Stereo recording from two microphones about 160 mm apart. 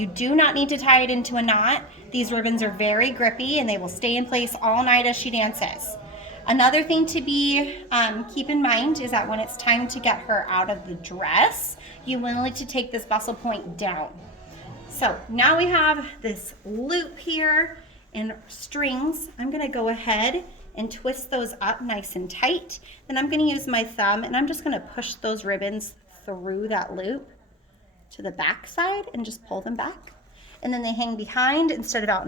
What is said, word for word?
You do not need to tie it into a knot. These ribbons are very grippy and they will stay in place all night as she dances. Another thing to be um, keep in mind is that when it's time to get her out of the dress, you will need to take this bustle point down. So now we have this loop here and strings. I'm gonna go ahead and twist those up nice and tight. Then I'm gonna use my thumb and I'm just gonna push those ribbons through that loop to the back side and just pull them back. And then they hang behind instead of out in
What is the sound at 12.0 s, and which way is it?
A woman's voice, 40° left (ahead or behind).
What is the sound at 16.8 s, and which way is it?
A woman's voice, 30° left (ahead or behind).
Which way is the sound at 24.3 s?
40° left (ahead or behind).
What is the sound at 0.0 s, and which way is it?
A woman's voice, 50° left (ahead or behind).